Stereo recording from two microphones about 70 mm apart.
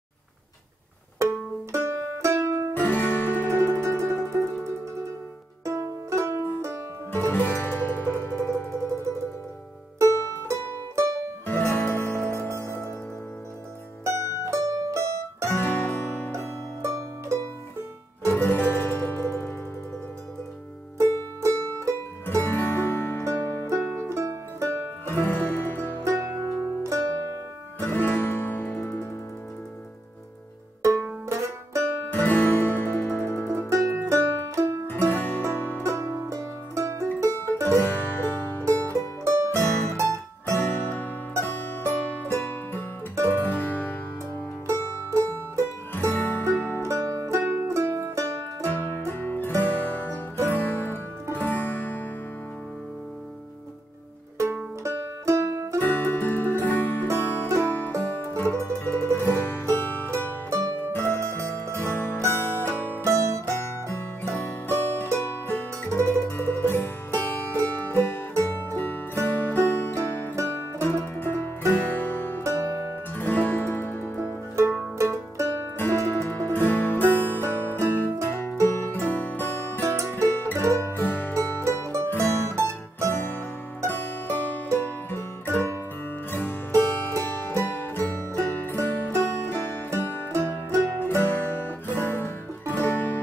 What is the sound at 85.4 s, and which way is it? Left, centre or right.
Music, right.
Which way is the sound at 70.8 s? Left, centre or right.
Left.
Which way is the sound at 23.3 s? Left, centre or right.
Left.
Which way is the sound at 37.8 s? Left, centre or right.
Left.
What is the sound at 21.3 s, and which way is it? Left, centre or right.
Music, right.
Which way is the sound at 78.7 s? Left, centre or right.
Left.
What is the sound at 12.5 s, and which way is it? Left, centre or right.
Music, left.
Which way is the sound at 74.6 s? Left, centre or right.
Right.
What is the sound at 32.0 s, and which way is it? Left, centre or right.
Music, left.